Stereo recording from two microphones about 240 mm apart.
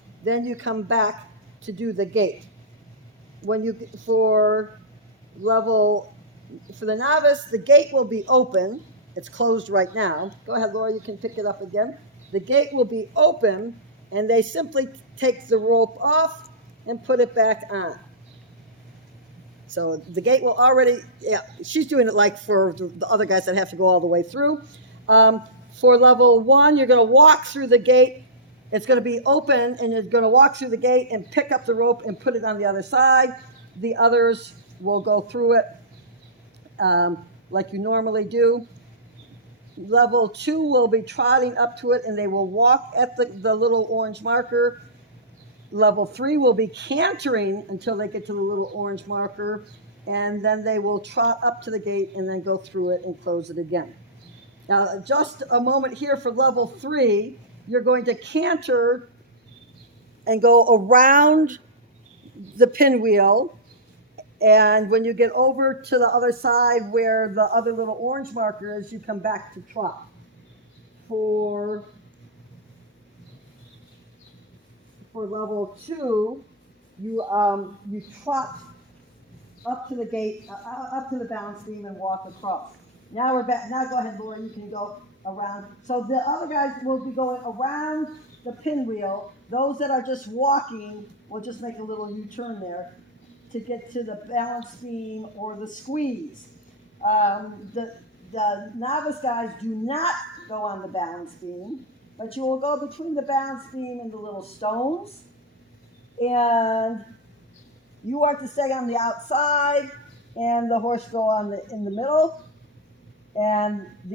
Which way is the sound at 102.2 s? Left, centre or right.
Left.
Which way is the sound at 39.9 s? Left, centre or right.
Right.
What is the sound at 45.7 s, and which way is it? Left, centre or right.
Speech, right.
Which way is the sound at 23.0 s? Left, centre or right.
Right.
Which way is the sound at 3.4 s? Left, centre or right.
Right.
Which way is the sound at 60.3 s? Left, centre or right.
Right.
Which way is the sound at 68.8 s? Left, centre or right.
Right.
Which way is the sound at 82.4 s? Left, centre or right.
Centre.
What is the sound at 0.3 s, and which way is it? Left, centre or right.
Speech, right.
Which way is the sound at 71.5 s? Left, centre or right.
Right.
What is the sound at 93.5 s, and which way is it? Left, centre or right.
A woman's voice, left.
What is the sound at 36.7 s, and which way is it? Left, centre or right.
A woman's voice, right.